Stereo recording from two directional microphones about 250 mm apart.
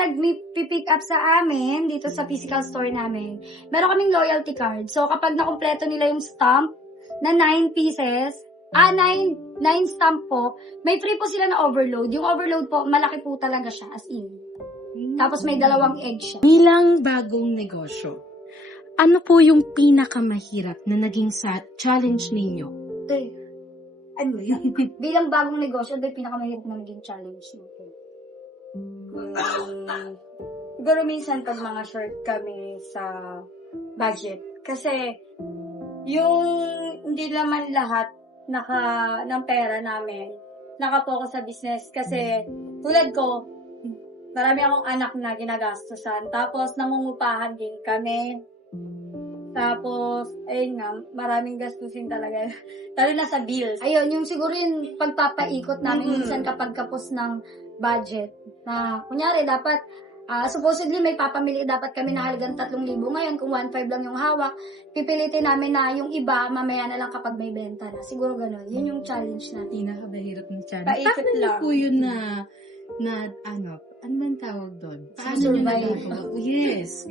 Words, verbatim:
nag-pick up sa amin, dito sa physical store namin, meron kaming loyalty card. So, kapag nakompleto nila yung stamp na nine pieces, ah, nine, nine stamp po, may free po sila na overload. Yung overload po, malaki po talaga siya, as in. Hmm. Tapos may dalawang egg siya. Bilang bagong negosyo, ano po yung pinakamahirap na naging sa challenge ninyo? Eh, ano yun? Bilang bagong negosyo, ito yung pinakamahirap na naging challenge nito. Siguro minsan pag mga short kami sa budget. Kasi, yung hindi naman lahat naka, ng pera namin nakapokus sa business. Kasi, tulad ko, marami akong anak na ginagastusan. Tapos, nangungupahan din kami. Tapos, ayun nga, maraming gastusin talaga. Lalo na sa bills. Ayun, yung siguro yung pagpapaikot namin mm-hmm. minsan kapag kapos ng budget. Na, kunyari, dapat, uh, supposedly may papamili dapat kami na halagang tatlong libo. Ngayon, kung one five lang yung hawak, pipilitin namin na yung iba, mamaya na lang kapag may benta na. Siguro gano'n. Yun yung challenge natin. Pinakabahirap ng challenge. Paikot lang. Paano po yun na, na, ano, ano man tawag doon? Paano nyo nagawa? Yes.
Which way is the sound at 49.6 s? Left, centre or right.
Centre.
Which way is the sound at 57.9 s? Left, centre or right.
Centre.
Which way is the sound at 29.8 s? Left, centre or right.
Centre.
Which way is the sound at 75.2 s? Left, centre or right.
Centre.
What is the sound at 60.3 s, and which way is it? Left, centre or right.
A woman's voice, centre.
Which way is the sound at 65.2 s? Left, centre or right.
Centre.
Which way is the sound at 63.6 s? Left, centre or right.
Centre.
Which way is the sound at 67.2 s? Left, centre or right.
Centre.